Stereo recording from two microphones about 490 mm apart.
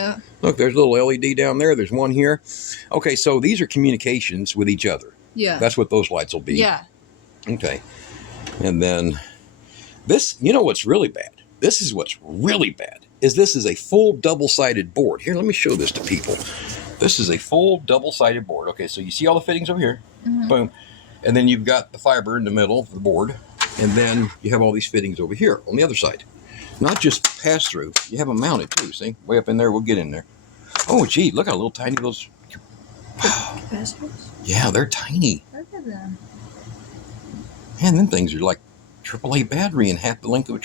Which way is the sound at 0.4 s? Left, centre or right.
Centre.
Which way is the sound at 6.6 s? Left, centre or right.
Right.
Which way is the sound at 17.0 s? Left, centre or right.
Right.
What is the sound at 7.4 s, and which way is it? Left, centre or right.
Speech, centre.